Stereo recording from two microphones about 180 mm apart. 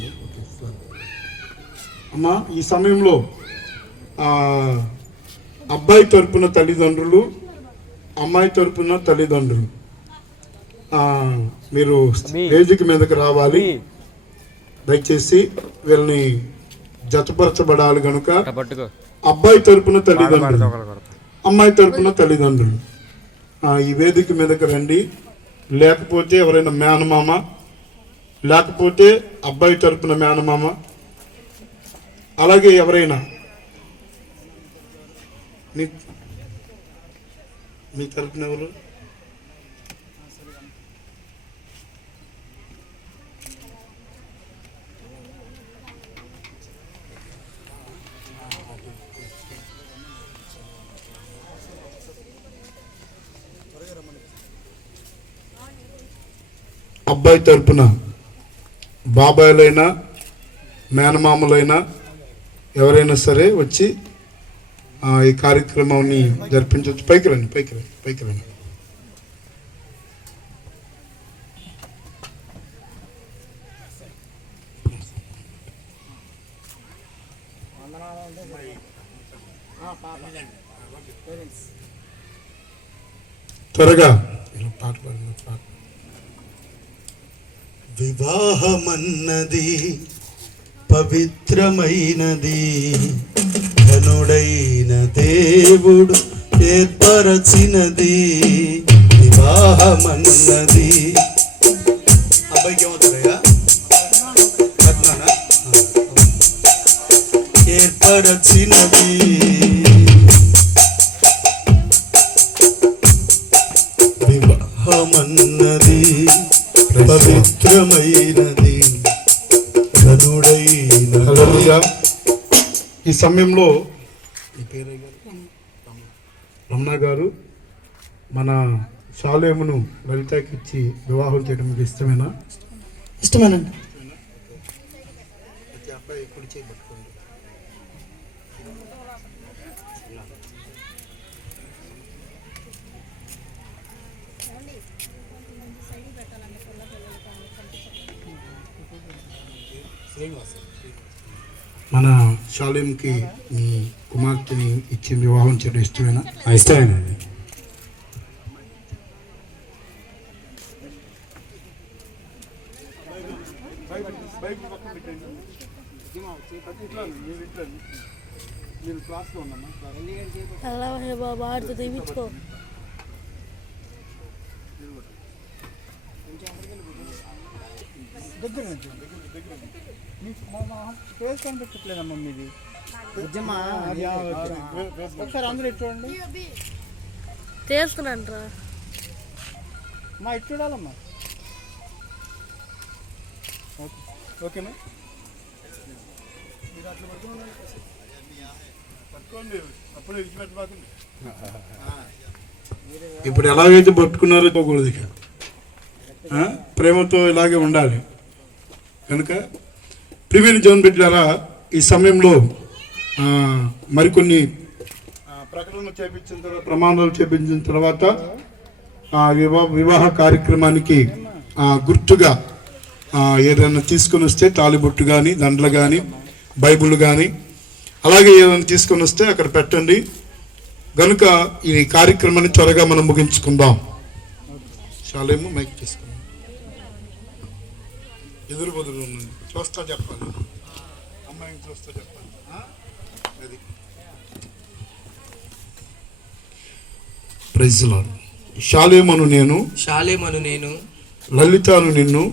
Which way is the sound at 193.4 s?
55° left (ahead or behind).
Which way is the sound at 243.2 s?
15° left (ahead or behind).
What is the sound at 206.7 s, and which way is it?
A man's voice, 35° left (ahead or behind).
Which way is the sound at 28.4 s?
35° left (ahead or behind).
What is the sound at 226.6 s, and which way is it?
A man's voice, 50° left (ahead or behind).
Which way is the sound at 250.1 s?
45° left (ahead or behind).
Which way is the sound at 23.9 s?
35° left (ahead or behind).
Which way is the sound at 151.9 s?
40° left (ahead or behind).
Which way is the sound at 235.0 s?
45° left (ahead or behind).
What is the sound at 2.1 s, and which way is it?
A man's voice, 35° left (ahead or behind).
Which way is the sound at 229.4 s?
50° left (ahead or behind).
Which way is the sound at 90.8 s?
55° left (ahead or behind).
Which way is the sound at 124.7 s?
45° left (ahead or behind).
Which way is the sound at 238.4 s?
45° left (ahead or behind).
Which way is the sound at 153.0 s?
45° left (ahead or behind).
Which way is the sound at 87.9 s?
45° left (ahead or behind).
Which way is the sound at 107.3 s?
40° left (ahead or behind).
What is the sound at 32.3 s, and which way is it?
Speech, 40° left (ahead or behind).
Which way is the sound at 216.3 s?
35° left (ahead or behind).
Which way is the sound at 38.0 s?
35° left (ahead or behind).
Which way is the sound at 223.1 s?
40° left (ahead or behind).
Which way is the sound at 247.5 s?
45° left (ahead or behind).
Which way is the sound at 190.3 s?
55° left (ahead or behind).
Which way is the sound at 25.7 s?
45° left (ahead or behind).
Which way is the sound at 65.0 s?
50° left (ahead or behind).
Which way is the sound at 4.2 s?
40° left (ahead or behind).